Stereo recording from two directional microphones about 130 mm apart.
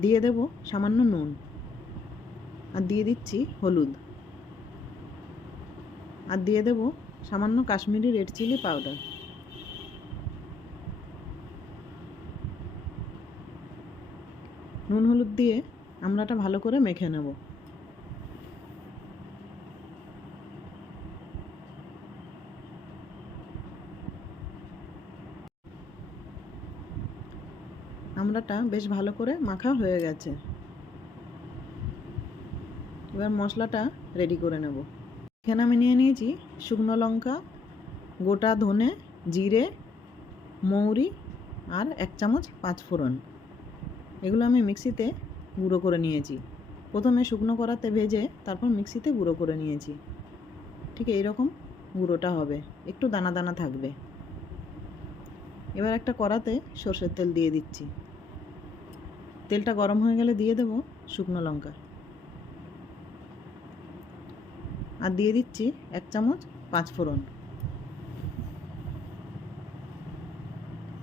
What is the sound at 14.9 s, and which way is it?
A woman's voice, 30° left (ahead or behind).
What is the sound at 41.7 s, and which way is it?
Speech, 30° left (ahead or behind).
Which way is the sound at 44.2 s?
35° left (ahead or behind).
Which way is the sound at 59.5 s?
30° left (ahead or behind).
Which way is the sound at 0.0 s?
30° left (ahead or behind).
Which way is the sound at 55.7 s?
25° left (ahead or behind).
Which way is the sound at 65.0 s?
30° left (ahead or behind).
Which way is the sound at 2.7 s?
30° left (ahead or behind).